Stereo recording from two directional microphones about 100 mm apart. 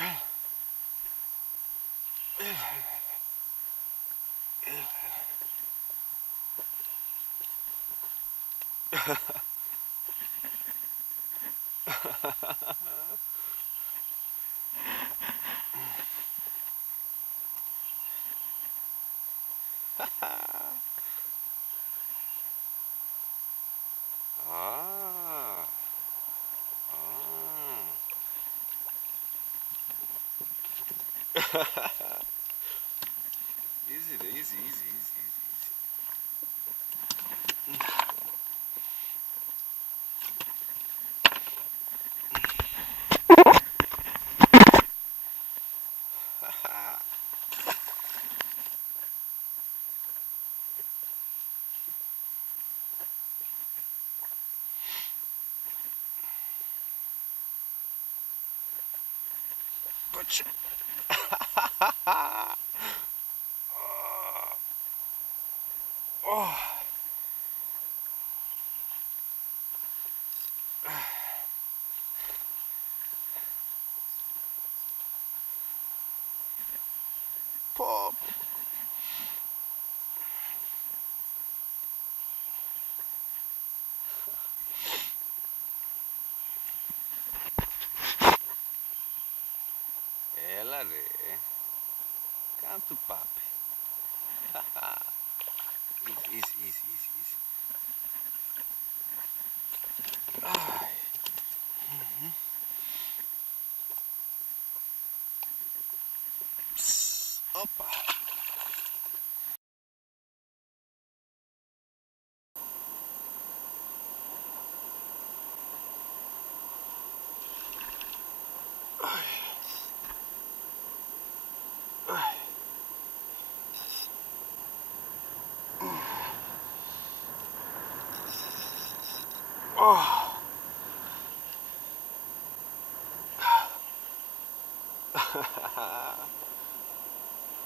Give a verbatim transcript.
Ah. Ah. Easy, easy, easy, easy, easy. Butch. Oh. Pop. Ela re. Canto papi. Easy, easy, easy, easy, easy. Ai. Uhum. Psst. Opa. Ai. Ai. Oh.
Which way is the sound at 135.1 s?
20° right (ahead or behind).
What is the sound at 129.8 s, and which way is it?
Gasp, 20° right (ahead or behind).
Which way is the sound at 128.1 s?
25° right (ahead or behind).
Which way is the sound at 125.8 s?
20° right (ahead or behind).